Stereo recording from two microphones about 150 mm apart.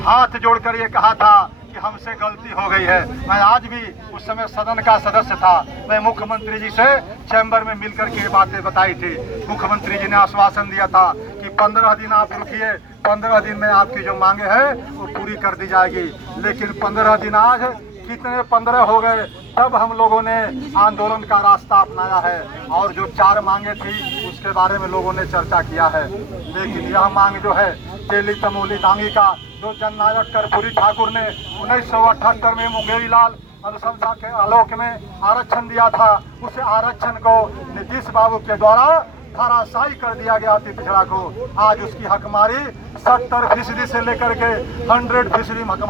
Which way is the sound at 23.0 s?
35° left (ahead or behind).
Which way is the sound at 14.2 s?
25° left (ahead or behind).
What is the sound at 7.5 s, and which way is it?
A man's voice, 20° left (ahead or behind).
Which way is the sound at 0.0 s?
15° left (ahead or behind).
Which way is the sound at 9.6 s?
20° left (ahead or behind).